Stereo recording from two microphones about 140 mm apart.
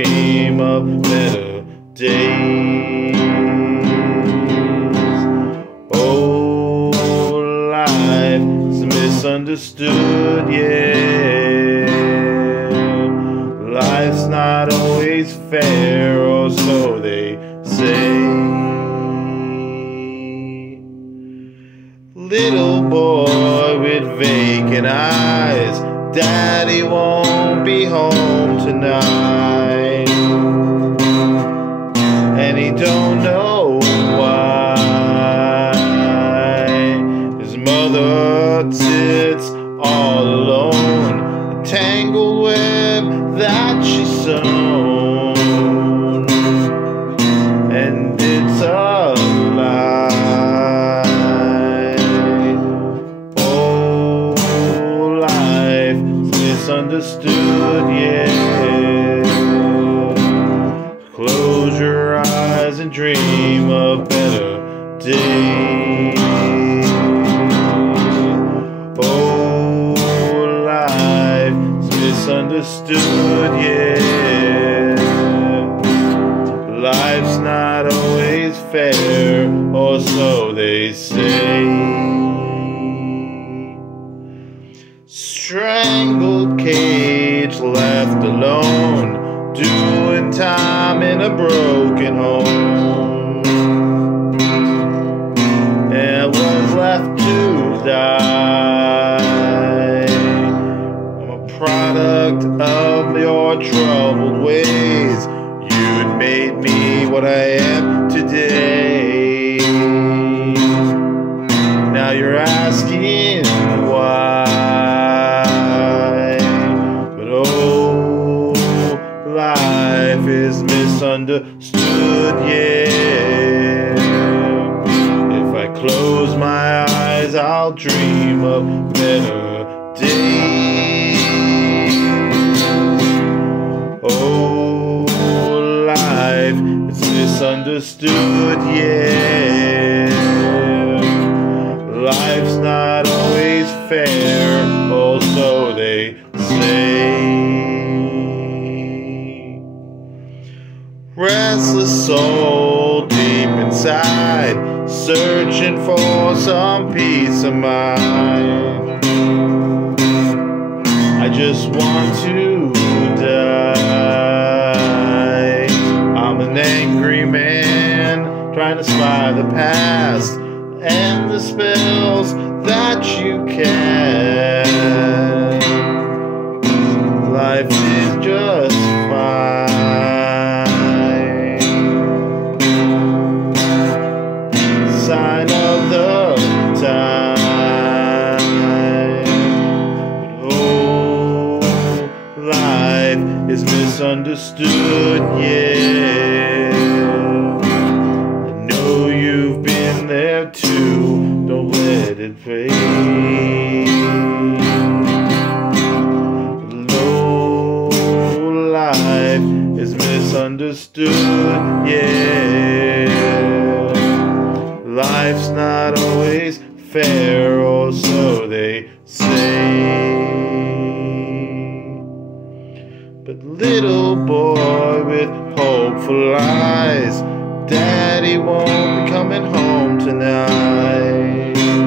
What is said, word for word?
dream of better days. Oh, life's misunderstood, yeah. Life's not always fair, or so they say. Little boy with vacant eyes, Daddy won't be home tonight, and he don't know why. His mother sits all alone, a tangled web that she's sewn, and it's a lie. Oh, life's misunderstood, yeah. Close your eyes and dream of better days. Oh, life's misunderstood, yeah. Life's not always fair, or so they say. Strangled cage, left alone, doing time in a broken home, and was left to die. I'm a product of your troubled ways. You'd made me what I am today. Now you're asking why. But oh, life is misunderstood, yeah. If I close my eyes, I'll dream of better days. Oh, life is misunderstood, yeah. Life's not always fair, or so they say. Restless soul deep inside, searching for some peace of mind. I just want to die. I'm an angry man trying to spy the past and the spells that you cast. Life is just fine. Sign of the time. Oh, life is misunderstood, yeah. I know you've been there too, don't let it fade. Low life is misunderstood, yeah. Life's not always fair, or so they say. But little boy with hopeful eyes, Daddy won't be coming home tonight.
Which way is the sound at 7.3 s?
5° left (ahead or behind).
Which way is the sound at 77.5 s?
10° left (ahead or behind).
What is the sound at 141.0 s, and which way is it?
Music, 25° right (ahead or behind).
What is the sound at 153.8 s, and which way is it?
Music, 10° left (ahead or behind).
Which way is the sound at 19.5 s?
10° left (ahead or behind).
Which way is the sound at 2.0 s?
60° right (ahead or behind).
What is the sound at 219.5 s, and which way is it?
Music, 55° right (ahead or behind).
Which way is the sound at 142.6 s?
5° left (ahead or behind).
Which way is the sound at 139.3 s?
15° left (ahead or behind).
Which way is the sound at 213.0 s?
5° left (ahead or behind).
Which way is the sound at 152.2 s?
55° right (ahead or behind).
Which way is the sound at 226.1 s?
Centre (ahead or behind).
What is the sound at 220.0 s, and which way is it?
Music, 10° left (ahead or behind).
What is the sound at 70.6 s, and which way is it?
Music, 5° left (ahead or behind).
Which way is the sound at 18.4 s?
20° right (ahead or behind).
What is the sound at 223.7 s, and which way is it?
Music, 10° left (ahead or behind).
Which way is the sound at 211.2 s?
45° right (ahead or behind).